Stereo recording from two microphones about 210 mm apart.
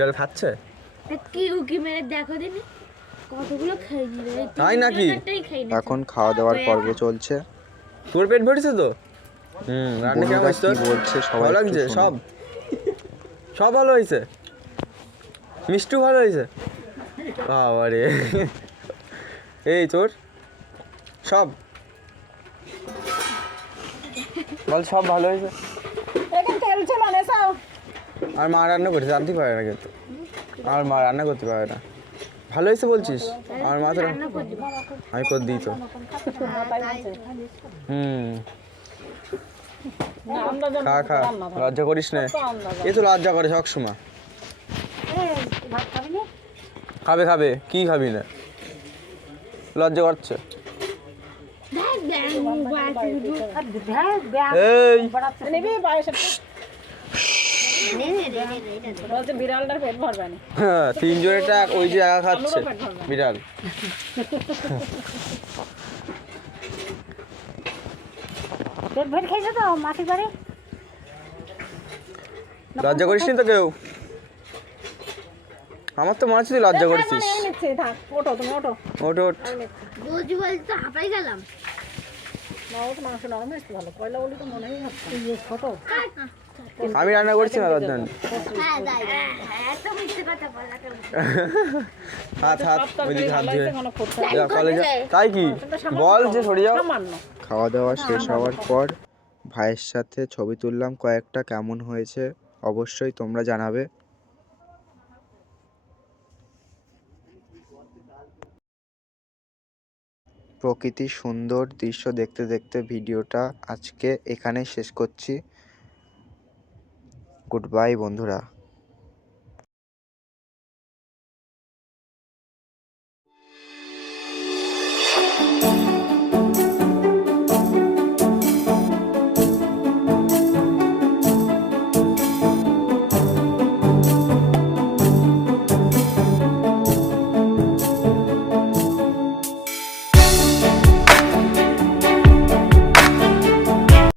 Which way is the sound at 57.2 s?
40° right (ahead or behind).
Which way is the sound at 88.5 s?
55° right (ahead or behind).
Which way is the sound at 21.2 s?
60° right (ahead or behind).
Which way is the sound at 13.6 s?
60° right (ahead or behind).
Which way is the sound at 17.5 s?
65° right (ahead or behind).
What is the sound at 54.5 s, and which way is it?
Speech, 50° right (ahead or behind).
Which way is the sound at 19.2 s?
60° right (ahead or behind).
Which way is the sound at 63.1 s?
60° right (ahead or behind).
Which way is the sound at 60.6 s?
60° right (ahead or behind).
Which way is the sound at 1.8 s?
40° right (ahead or behind).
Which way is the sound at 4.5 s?
55° right (ahead or behind).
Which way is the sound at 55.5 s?
25° right (ahead or behind).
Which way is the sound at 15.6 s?
60° right (ahead or behind).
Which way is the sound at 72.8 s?
50° right (ahead or behind).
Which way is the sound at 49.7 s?
55° right (ahead or behind).